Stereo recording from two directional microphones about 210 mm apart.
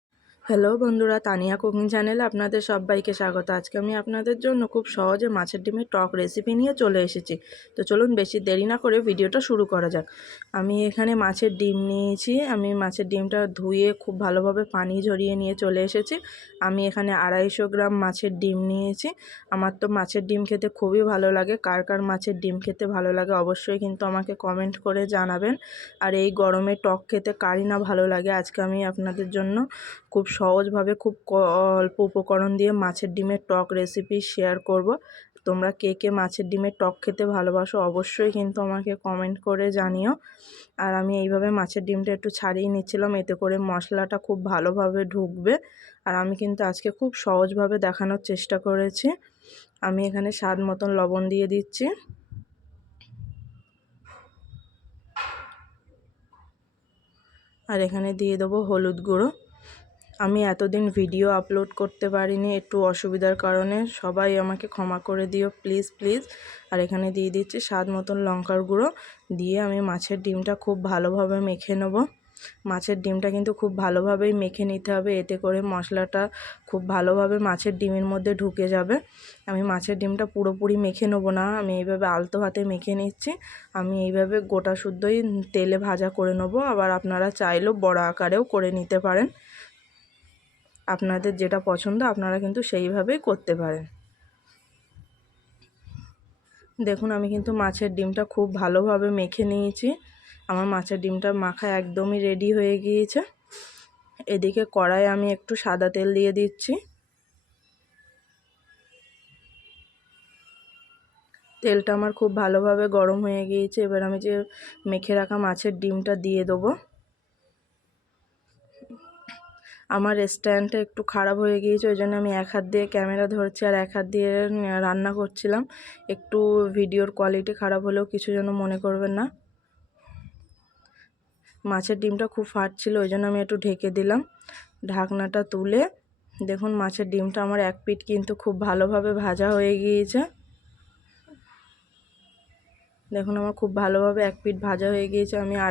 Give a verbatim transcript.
Hello বন্ধুরা, Tania cooking চ্যানেলে আপনাদের সবাইকে স্বাগত। আজকে আমি আপনাদের জন্য খুব সহজে মাছের ডিমের টক রেসিপি নিয়ে চলে এসেছি। তো চলুন বেশি দেরি না করে ভিডিওটা শুরু করা যাক। আমি এখানে মাছের ডিম নিয়েছি। আমি মাছের ডিমটা ধুয়ে খুব ভালোভাবে পানি ঝরিয়ে নিয়ে চলে এসেছি। আমি এখানে আড়াইশো গ্রাম মাছের ডিম নিয়েছি। আমার তো মাছের ডিম খেতে খুবই ভালো লাগে। কার কার মাছের ডিম খেতে ভালো লাগে অবশ্যই কিন্তু আমাকে কমেন্ট করে জানাবেন। আর এই গরমে টক খেতে কারই না ভালো লাগে। আজকে আমি আপনাদের জন্য খুব সহজভাবে খুব অল্প উপকরণ দিয়ে মাছের ডিমের টক রেসিপি শেয়ার করব। তোমরা কে কে মাছের ডিমের টক খেতে ভালোবাসো অবশ্যই কিন্তু আমাকে কমেন্ট করে জানিও। আর আমি এইভাবে মাছের ডিমটা একটু ছাড়িয়ে নিচ্ছিলাম, এতে করে মশলাটা খুব ভালোভাবে ঢুকবে। আর আমি কিন্তু আজকে খুব সহজভাবে দেখানোর চেষ্টা করেছি। আমি এখানে স্বাদ মতন লবণ দিয়ে দিচ্ছি। আর এখানে দিয়ে দেবো হলুদ গুঁড়ো। আমি এতদিন ভিডিও আপলোড করতে পারিনি, একটু অসুবিধার কারণে, সবাই আমাকে ক্ষমা করে দিও প্লিজ প্লিজ। আর এখানে দিয়ে দিচ্ছি স্বাদ মতন লঙ্কার গুঁড়ো। দিয়ে আমি মাছের ডিমটা খুব ভালোভাবে মেখে নেব। মাছের ডিমটা কিন্তু খুব ভালোভাবেই মেখে নিতে হবে, এতে করে মশলাটা খুব ভালোভাবে মাছের ডিমের মধ্যে ঢুকে যাবে। আমি মাছের ডিমটা পুরোপুরি মেখে নেব না, আমি এইভাবে আলতো হাতে মেখে নিচ্ছি। আমি এইভাবে গোটা শুদ্ধই তেলে ভাজা করে নেব। আবার আপনারা চাইলেও বড় আকারেও করে নিতে পারেন। আপনাদের যেটা পছন্দ আপনারা কিন্তু সেইভাবেই করতে পারেন। দেখুন আমি কিন্তু মাছের ডিমটা খুব ভালোভাবে মেখে নিয়েছি। আমার মাছের ডিমটা মাখা একদমই রেডি হয়ে গিয়েছে। এদিকে কড়াইয়ে আমি একটু সাদা তেল দিয়ে দিচ্ছি। তেলটা আমার খুব ভালোভাবে গরম হয়ে গিয়েছে। এবার আমি যে মেখে রাখা মাছের ডিমটা দিয়ে দেবো। আমার স্ট্যান্ডটা একটু খারাপ হয়ে গিয়েছে, ওই জন্য আমি এক হাত দিয়ে ক্যামেরা ধরছি আর এক হাত দিয়ে রান্না করছিলাম। একটু ভিডিওর কোয়ালিটি খারাপ হলেও কিছু যেন মনে করবেন না। মাছের ডিমটা খুব ফাটছিল, ওই জন্য আমি একটু ঢেকে দিলাম। ঢাকনাটা তুলে দেখুন মাছের ডিমটা আমার এক পিঠ কিন্তু খুব ভালোভাবে ভাজা হয়ে গিয়েছে। দেখুন আমার খুব ভালোভাবে এক পিঠ ভাজা হয়ে গিয়েছে। আমি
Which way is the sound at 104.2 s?
10° left (ahead or behind).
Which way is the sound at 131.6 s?
10° left (ahead or behind).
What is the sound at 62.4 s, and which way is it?
Speech, 15° left (ahead or behind).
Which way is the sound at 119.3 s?
5° left (ahead or behind).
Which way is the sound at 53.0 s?
5° left (ahead or behind).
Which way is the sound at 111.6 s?
10° left (ahead or behind).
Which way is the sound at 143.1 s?
5° left (ahead or behind).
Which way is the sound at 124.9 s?
10° left (ahead or behind).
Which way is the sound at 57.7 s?
15° left (ahead or behind).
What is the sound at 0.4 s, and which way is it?
Speech, 15° left (ahead or behind).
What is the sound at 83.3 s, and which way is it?
Speech, 10° left (ahead or behind).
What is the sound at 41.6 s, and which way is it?
Speech, 15° left (ahead or behind).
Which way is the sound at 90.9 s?
10° left (ahead or behind).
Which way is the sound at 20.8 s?
15° left (ahead or behind).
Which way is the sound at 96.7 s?
5° left (ahead or behind).